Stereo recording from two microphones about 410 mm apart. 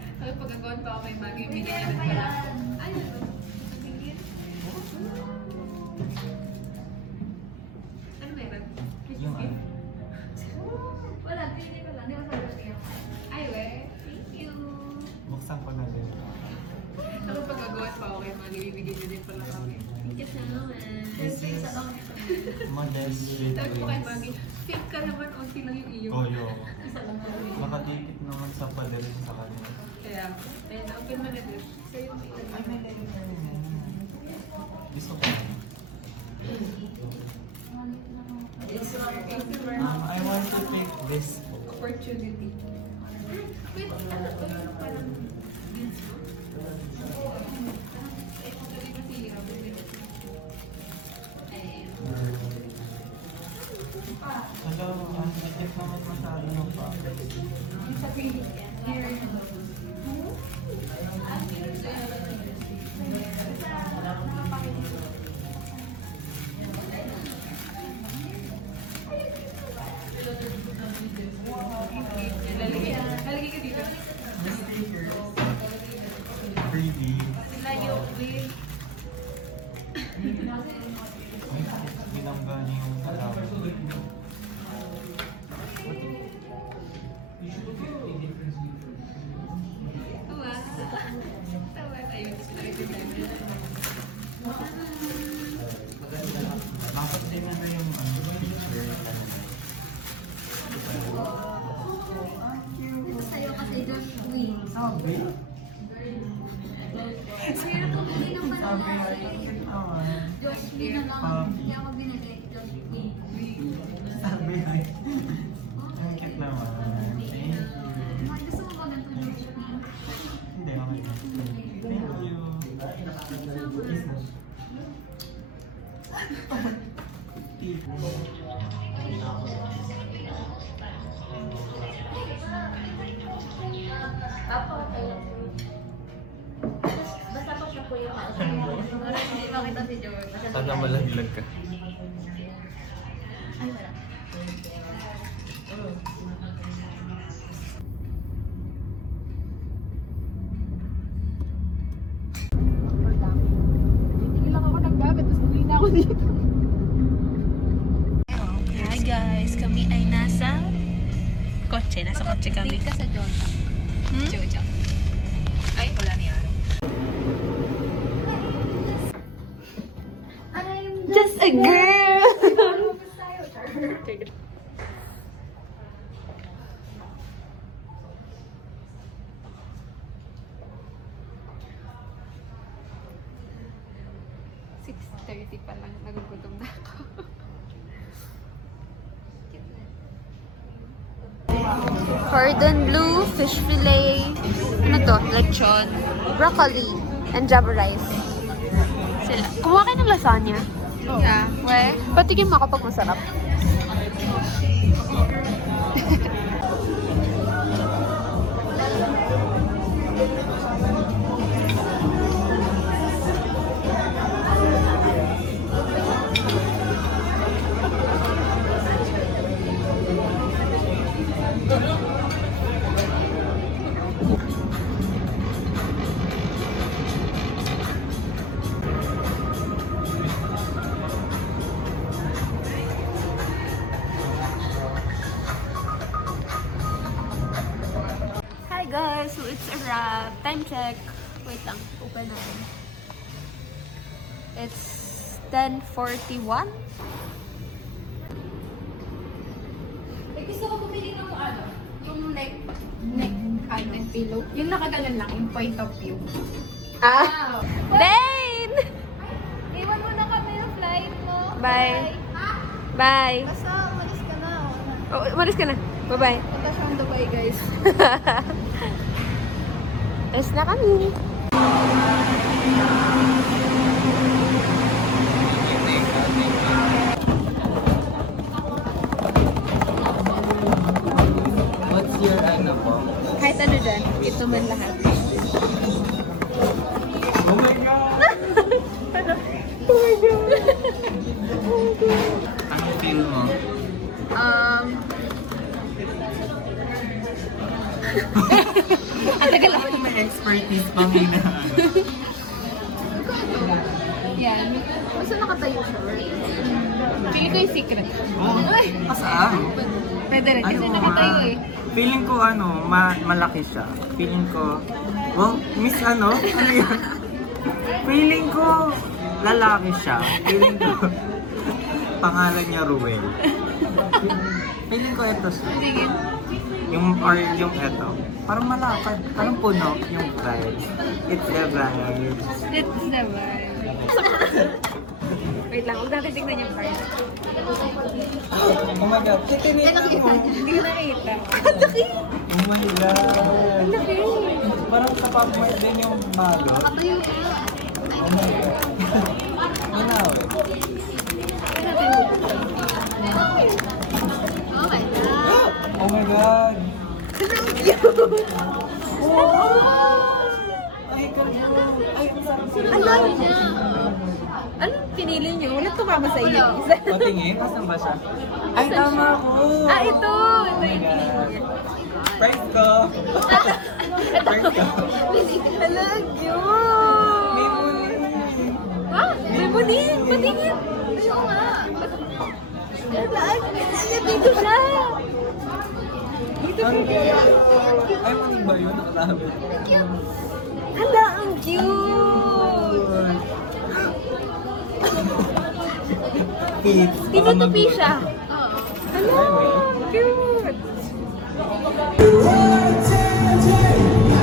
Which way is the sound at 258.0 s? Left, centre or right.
Centre.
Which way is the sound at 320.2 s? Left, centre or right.
Centre.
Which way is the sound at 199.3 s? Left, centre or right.
Centre.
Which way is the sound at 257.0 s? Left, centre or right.
Centre.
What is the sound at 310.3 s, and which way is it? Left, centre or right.
Speech, centre.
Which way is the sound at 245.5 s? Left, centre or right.
Centre.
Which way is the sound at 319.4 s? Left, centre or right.
Centre.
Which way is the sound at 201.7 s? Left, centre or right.
Centre.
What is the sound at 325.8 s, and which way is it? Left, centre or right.
Speech, right.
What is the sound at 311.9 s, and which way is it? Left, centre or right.
A man's voice, centre.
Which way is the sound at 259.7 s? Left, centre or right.
Right.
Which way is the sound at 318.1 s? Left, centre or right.
Centre.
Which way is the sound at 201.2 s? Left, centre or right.
Right.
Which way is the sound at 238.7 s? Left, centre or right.
Centre.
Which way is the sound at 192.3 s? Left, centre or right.
Centre.